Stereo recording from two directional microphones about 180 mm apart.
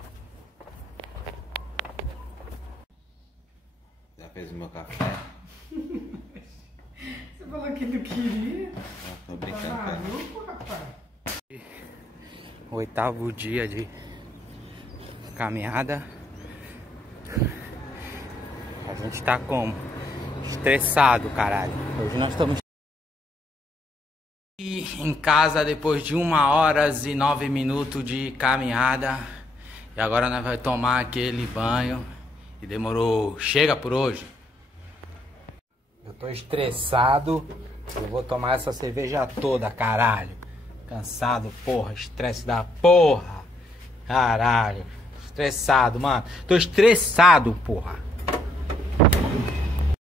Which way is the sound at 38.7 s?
20° right (ahead or behind).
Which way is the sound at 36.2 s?
35° right (ahead or behind).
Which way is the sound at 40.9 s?
Centre (ahead or behind).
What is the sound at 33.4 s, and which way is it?
A man's voice, 5° right (ahead or behind).